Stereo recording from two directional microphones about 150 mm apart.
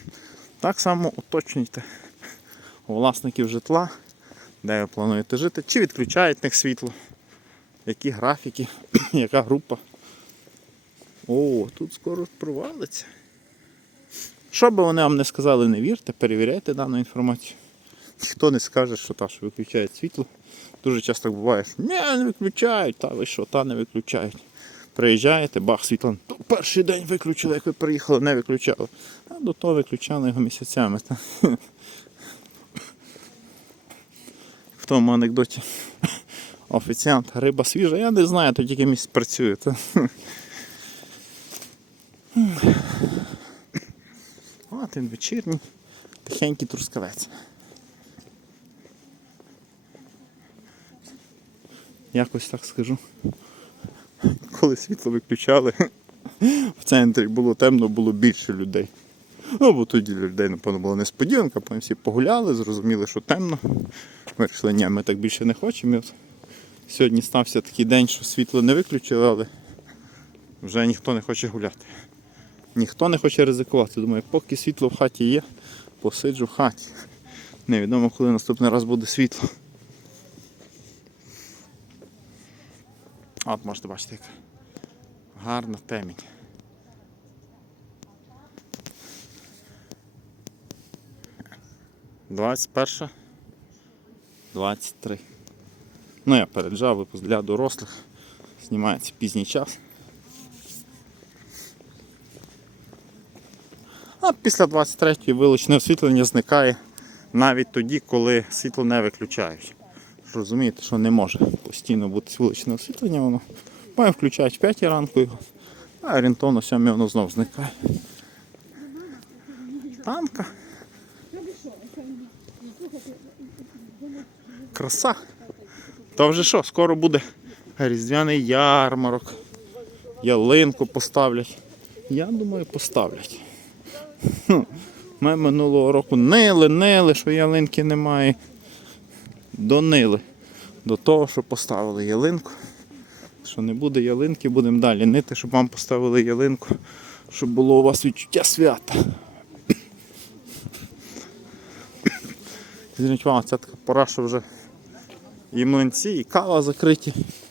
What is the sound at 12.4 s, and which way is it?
Speech, centre (ahead or behind).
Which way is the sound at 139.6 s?
85° right.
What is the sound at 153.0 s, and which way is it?
Speech, 40° right (ahead or behind).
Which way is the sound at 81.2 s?
20° left (ahead or behind).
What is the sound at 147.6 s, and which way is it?
Speech, 50° right (ahead or behind).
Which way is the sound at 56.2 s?
50° right (ahead or behind).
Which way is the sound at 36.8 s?
30° right (ahead or behind).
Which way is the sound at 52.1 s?
75° right (ahead or behind).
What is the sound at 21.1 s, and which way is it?
Speech, 30° right (ahead or behind).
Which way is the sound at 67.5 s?
60° right (ahead or behind).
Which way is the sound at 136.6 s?
60° right (ahead or behind).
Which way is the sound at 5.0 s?
30° right (ahead or behind).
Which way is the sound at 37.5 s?
65° right (ahead or behind).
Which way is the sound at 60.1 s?
20° right (ahead or behind).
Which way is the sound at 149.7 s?
70° right (ahead or behind).